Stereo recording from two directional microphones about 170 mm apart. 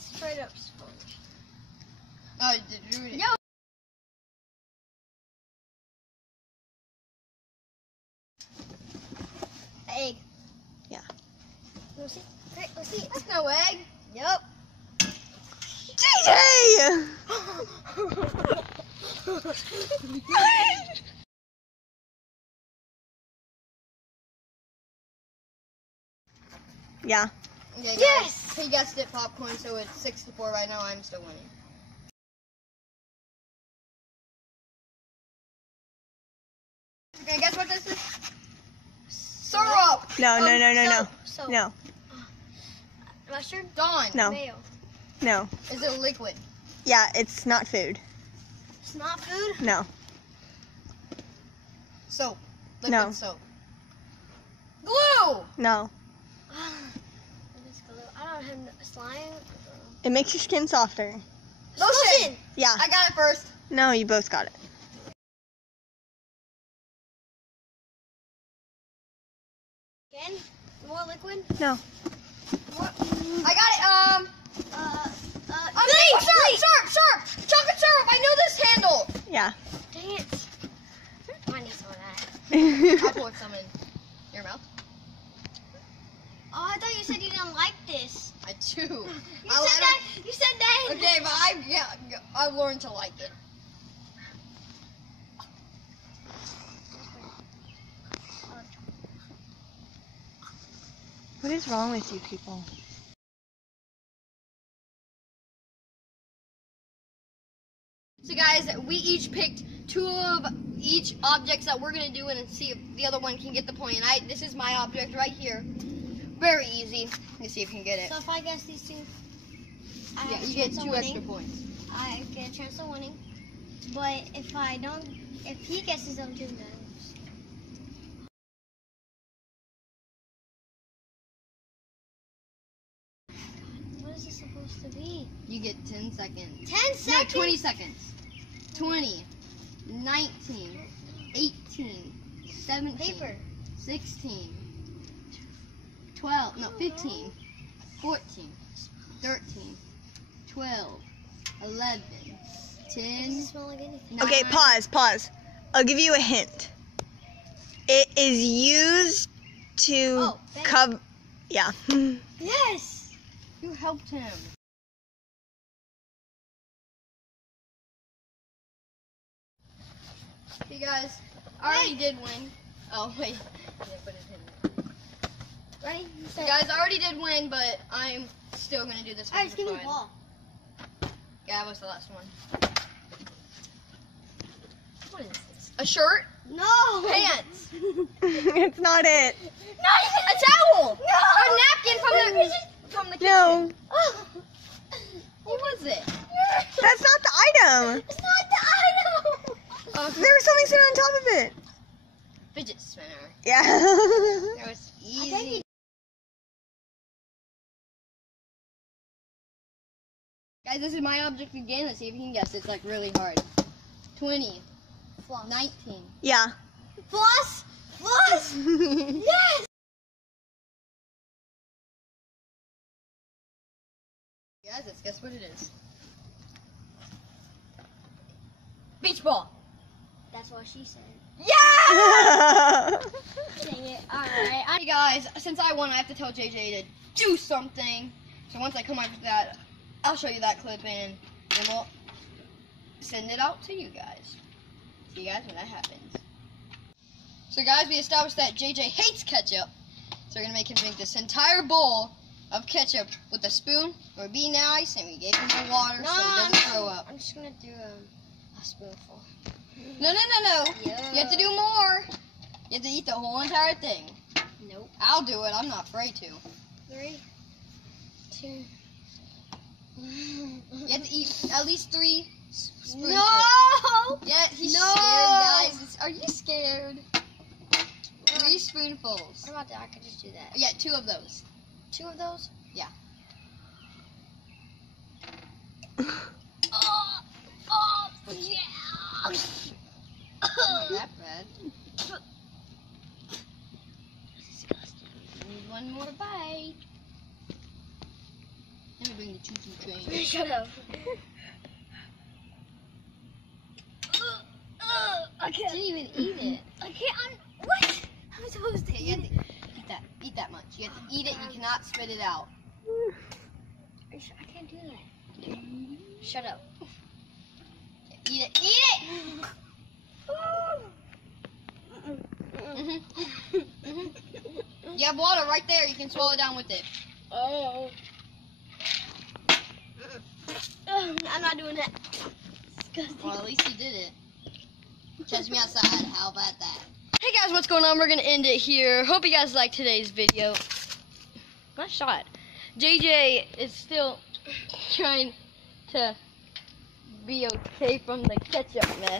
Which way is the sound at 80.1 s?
Centre (ahead or behind).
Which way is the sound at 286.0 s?
15° left (ahead or behind).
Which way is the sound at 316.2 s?
10° right (ahead or behind).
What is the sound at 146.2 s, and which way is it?
A woman's voice, 65° right (ahead or behind).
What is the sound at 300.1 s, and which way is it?
A woman's voice, 10° right (ahead or behind).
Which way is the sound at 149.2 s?
45° right (ahead or behind).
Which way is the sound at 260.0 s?
20° right (ahead or behind).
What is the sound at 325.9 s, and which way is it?
A woman's voice, 30° right (ahead or behind).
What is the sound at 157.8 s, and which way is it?
Speech, 10° left (ahead or behind).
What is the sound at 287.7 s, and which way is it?
Music, 5° right (ahead or behind).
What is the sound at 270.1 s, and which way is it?
Speech, 10° right (ahead or behind).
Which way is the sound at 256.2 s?
30° right (ahead or behind).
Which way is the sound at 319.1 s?
10° right (ahead or behind).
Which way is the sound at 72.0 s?
15° right (ahead or behind).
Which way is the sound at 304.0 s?
10° right (ahead or behind).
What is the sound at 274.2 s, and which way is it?
Speech, 25° right (ahead or behind).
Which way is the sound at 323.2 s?
10° right (ahead or behind).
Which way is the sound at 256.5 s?
10° right (ahead or behind).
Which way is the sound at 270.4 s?
30° right (ahead or behind).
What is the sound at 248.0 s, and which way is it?
A woman's voice, 20° right (ahead or behind).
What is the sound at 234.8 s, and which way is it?
A woman's voice, 40° right (ahead or behind).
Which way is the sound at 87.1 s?
10° right (ahead or behind).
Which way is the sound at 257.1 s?
30° right (ahead or behind).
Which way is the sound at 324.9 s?
30° right (ahead or behind).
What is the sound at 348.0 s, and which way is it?
Speech, 25° left (ahead or behind).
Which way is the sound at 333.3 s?
30° right (ahead or behind).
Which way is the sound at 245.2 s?
40° right (ahead or behind).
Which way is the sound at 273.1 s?
10° right (ahead or behind).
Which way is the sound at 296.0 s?
25° right (ahead or behind).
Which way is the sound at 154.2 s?
5° left (ahead or behind).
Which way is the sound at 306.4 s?
25° right (ahead or behind).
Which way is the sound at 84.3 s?
15° right (ahead or behind).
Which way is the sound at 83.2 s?
15° right (ahead or behind).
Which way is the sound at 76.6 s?
20° right (ahead or behind).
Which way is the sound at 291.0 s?
25° right (ahead or behind).